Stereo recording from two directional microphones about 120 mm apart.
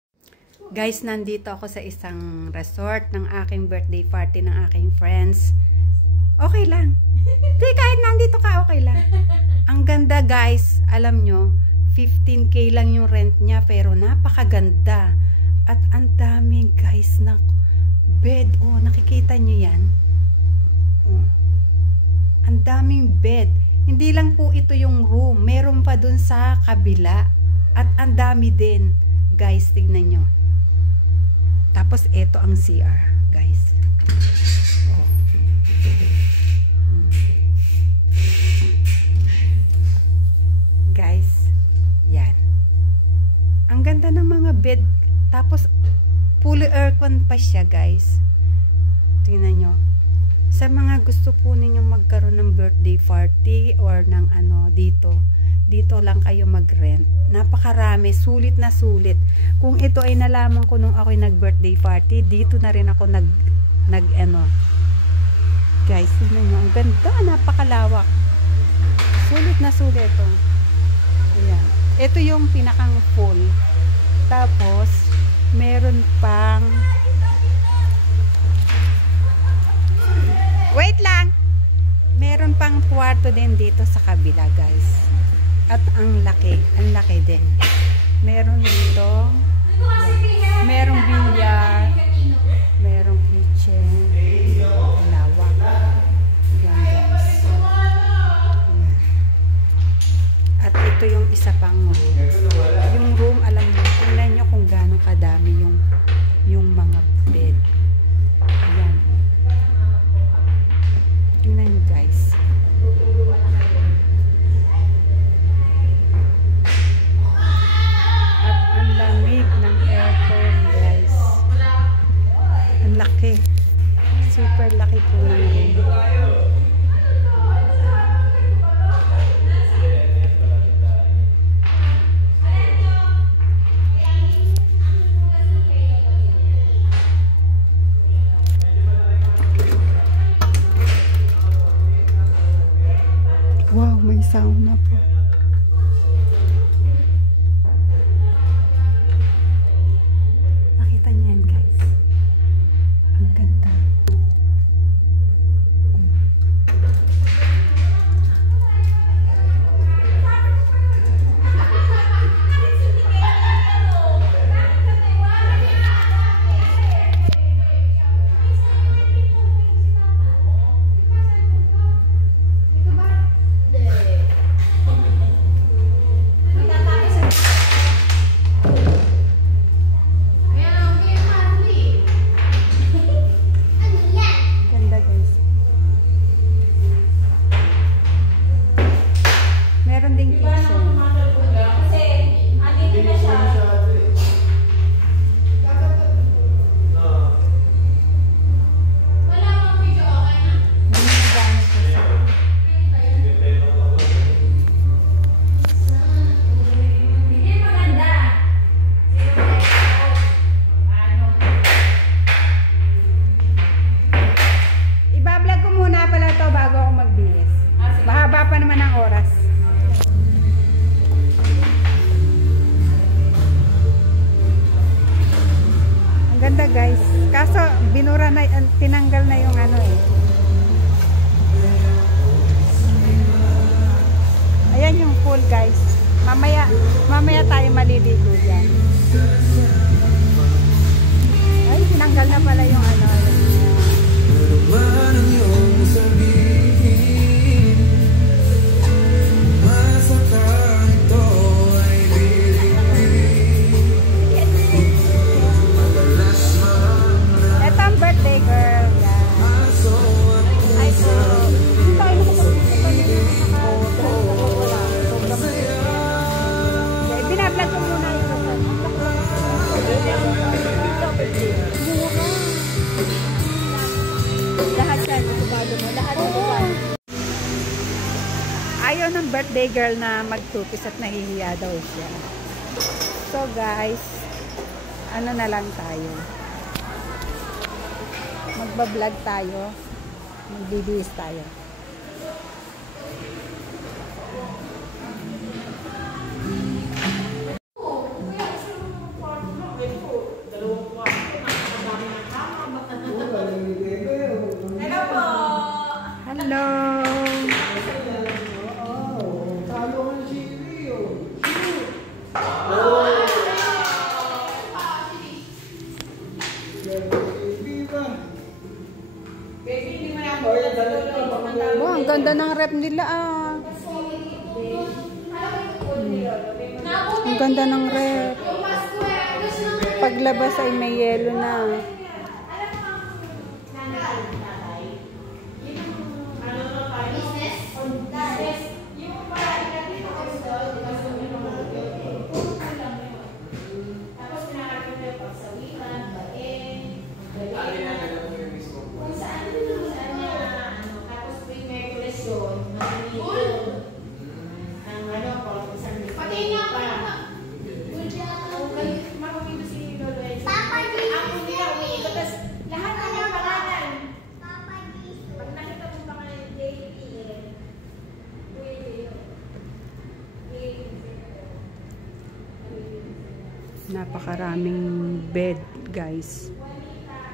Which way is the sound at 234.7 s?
15° left (ahead or behind).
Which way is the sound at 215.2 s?
50° left (ahead or behind).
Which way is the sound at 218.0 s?
45° left (ahead or behind).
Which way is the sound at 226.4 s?
25° left (ahead or behind).